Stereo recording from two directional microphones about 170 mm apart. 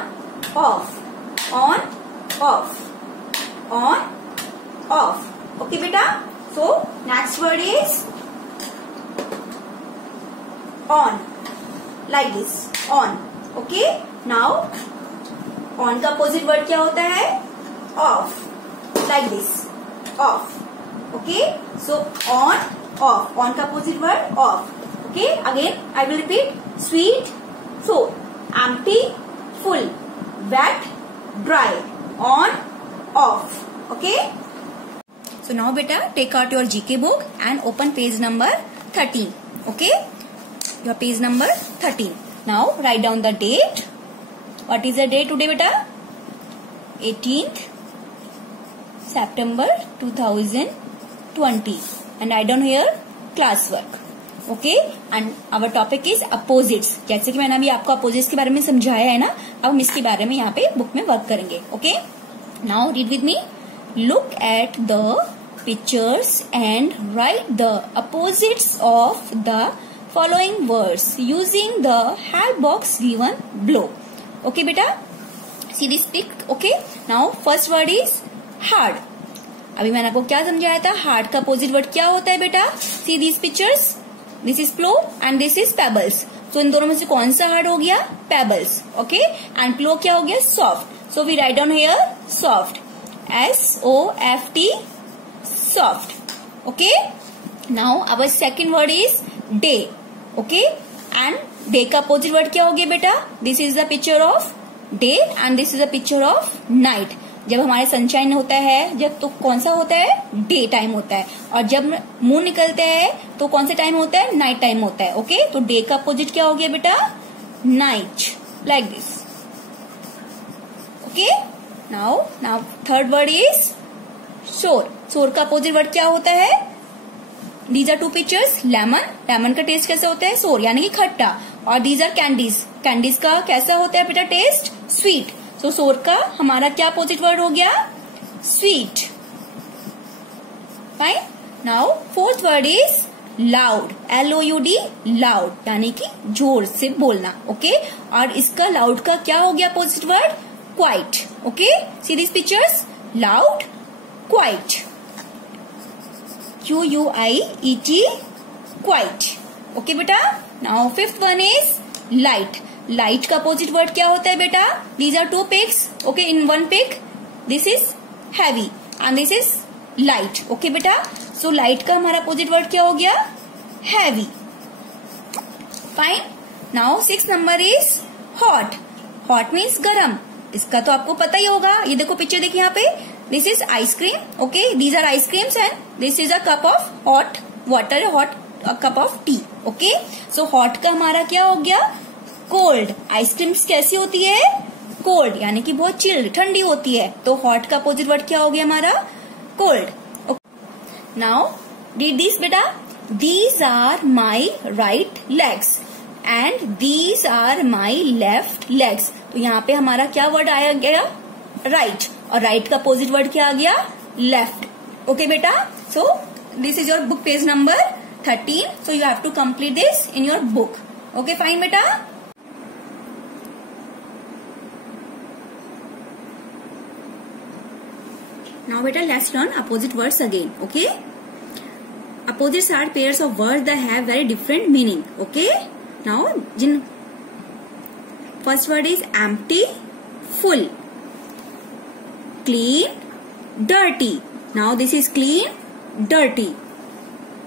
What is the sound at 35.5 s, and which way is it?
A woman's voice, 55° right (ahead or behind).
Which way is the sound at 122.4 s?
45° right (ahead or behind).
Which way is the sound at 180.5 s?
45° right (ahead or behind).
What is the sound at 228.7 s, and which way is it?
A woman's voice, 90° left.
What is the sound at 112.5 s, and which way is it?
A woman's voice, 40° right (ahead or behind).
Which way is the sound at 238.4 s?
90° left.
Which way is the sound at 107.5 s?
45° right (ahead or behind).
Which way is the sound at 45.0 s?
40° right (ahead or behind).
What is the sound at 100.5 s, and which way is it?
A woman's voice, 45° right (ahead or behind).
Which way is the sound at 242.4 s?
90° left.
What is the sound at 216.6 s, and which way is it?
A woman's voice, 55° right (ahead or behind).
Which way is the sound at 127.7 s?
50° right (ahead or behind).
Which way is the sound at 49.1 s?
35° right (ahead or behind).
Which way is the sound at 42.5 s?
40° right (ahead or behind).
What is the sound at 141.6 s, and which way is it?
A woman's voice, 45° right (ahead or behind).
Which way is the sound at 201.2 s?
40° right (ahead or behind).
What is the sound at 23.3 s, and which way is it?
A woman's voice, 15° left (ahead or behind).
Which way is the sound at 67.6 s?
35° right (ahead or behind).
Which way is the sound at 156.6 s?
40° right (ahead or behind).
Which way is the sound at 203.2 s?
45° right (ahead or behind).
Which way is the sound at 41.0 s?
55° right (ahead or behind).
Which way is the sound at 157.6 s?
40° right (ahead or behind).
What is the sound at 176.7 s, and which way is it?
A woman's voice, 45° right (ahead or behind).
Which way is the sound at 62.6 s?
40° right (ahead or behind).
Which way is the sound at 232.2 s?
90° left.